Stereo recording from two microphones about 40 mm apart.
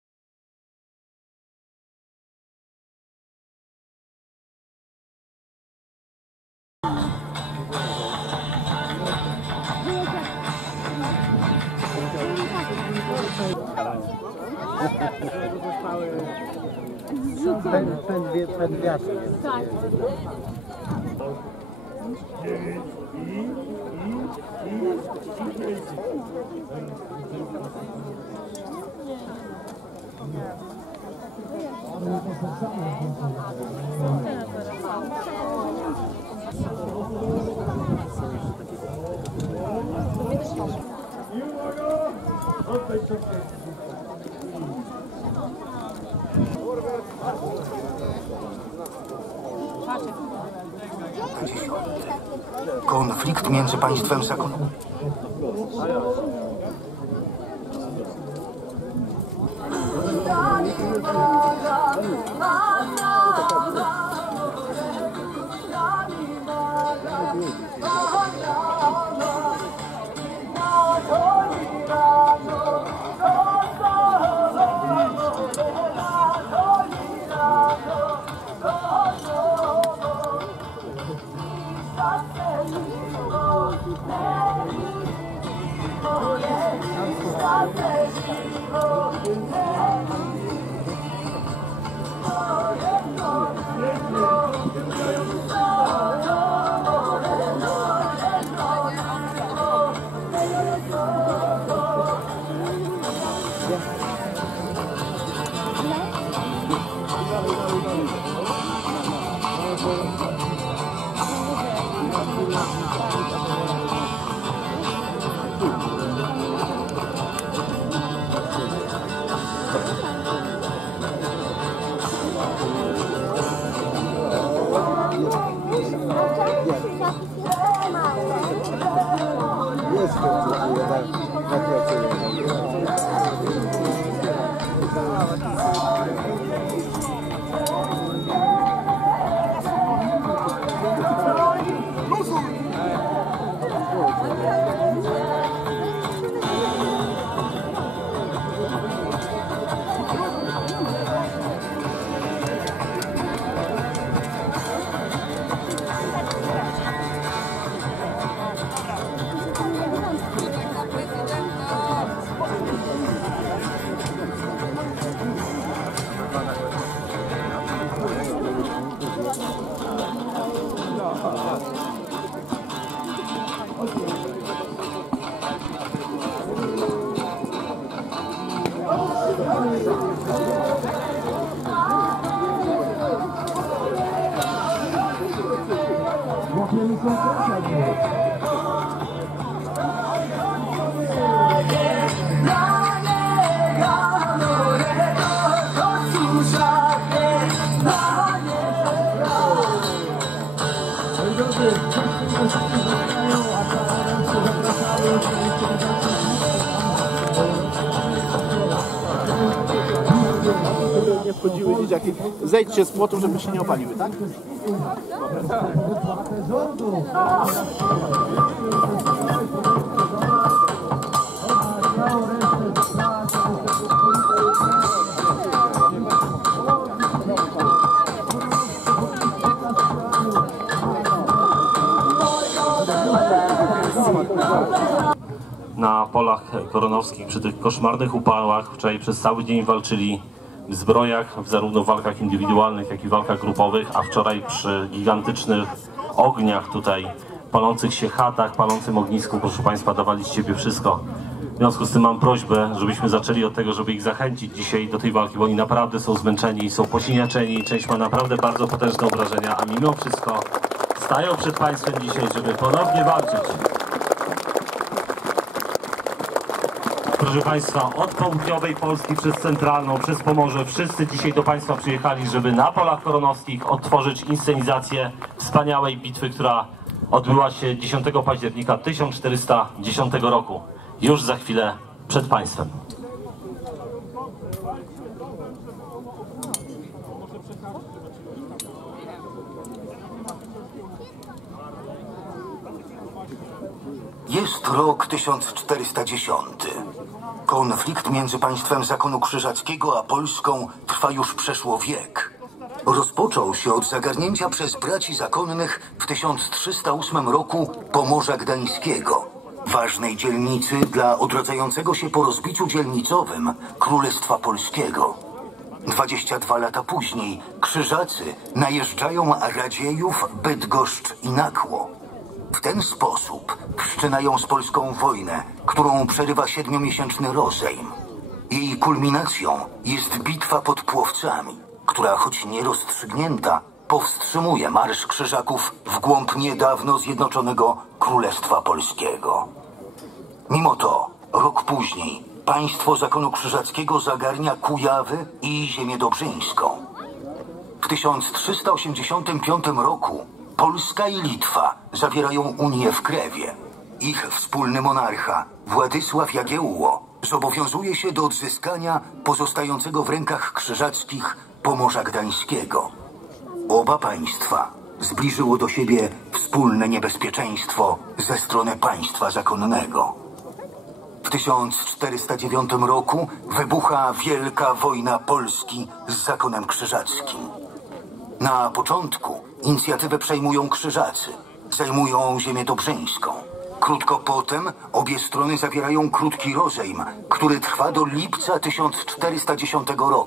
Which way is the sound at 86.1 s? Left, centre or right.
Right.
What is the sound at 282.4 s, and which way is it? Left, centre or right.
A man's voice, right.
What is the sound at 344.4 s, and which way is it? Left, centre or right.
Speech, right.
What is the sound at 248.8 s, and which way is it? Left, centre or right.
A man's voice, right.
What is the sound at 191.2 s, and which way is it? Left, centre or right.
Music, right.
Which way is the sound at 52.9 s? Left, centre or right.
Right.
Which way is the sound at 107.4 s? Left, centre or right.
Centre.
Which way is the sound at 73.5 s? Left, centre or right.
Right.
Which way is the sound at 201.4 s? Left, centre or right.
Right.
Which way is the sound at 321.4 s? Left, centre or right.
Right.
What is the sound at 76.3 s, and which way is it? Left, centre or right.
Music, right.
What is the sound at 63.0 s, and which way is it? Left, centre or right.
Music, right.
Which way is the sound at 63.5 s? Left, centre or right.
Right.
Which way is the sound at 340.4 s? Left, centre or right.
Right.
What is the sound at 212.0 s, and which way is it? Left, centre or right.
Speech, centre.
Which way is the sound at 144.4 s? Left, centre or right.
Right.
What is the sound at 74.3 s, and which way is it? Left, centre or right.
Music, right.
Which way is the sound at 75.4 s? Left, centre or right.
Right.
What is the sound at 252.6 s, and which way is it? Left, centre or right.
Speech, right.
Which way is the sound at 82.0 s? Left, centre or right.
Right.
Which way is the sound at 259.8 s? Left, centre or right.
Centre.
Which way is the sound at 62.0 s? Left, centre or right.
Right.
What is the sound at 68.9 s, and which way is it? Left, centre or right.
Music, right.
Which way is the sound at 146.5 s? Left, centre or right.
Right.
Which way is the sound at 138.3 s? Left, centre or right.
Right.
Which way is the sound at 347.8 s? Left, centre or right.
Right.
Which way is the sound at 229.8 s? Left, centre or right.
Right.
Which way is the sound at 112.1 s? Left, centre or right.
Centre.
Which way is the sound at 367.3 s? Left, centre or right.
Right.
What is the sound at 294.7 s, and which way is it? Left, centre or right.
A man's voice, right.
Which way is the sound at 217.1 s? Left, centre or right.
Right.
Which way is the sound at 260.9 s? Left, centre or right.
Right.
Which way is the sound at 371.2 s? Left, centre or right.
Right.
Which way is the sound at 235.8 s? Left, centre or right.
Right.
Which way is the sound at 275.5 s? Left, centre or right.
Right.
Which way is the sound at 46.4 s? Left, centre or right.
Centre.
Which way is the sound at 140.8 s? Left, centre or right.
Right.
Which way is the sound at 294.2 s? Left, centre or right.
Right.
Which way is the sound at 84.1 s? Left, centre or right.
Centre.